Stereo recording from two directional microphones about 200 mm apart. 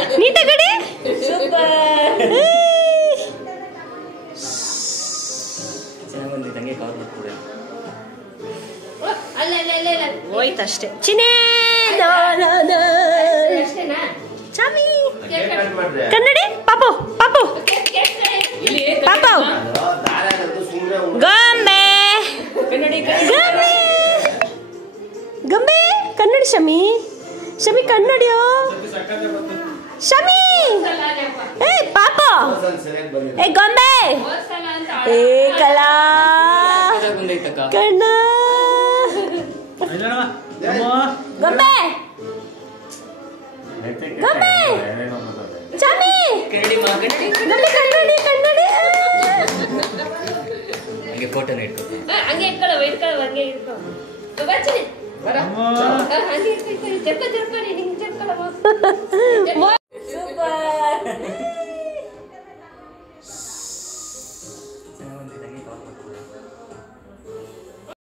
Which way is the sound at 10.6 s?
Centre (ahead or behind).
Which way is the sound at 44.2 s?
20° right (ahead or behind).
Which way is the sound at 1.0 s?
30° left (ahead or behind).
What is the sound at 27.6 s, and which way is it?
A woman's voice, 15° right (ahead or behind).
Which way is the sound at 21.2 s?
Centre (ahead or behind).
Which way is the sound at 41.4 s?
25° right (ahead or behind).